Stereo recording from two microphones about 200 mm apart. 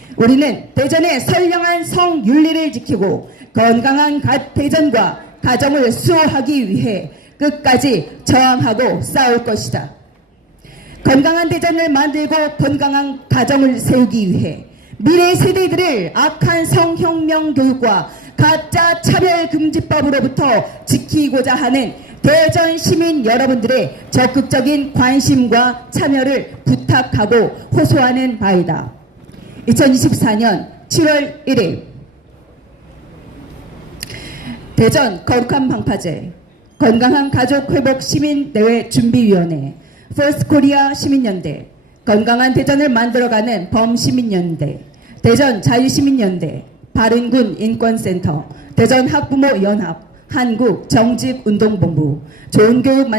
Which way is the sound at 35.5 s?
45° right (ahead or behind).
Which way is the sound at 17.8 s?
45° right (ahead or behind).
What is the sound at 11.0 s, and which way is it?
A man's voice, 45° right (ahead or behind).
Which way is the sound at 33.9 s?
45° right (ahead or behind).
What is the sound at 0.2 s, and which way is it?
A man's voice, 45° right (ahead or behind).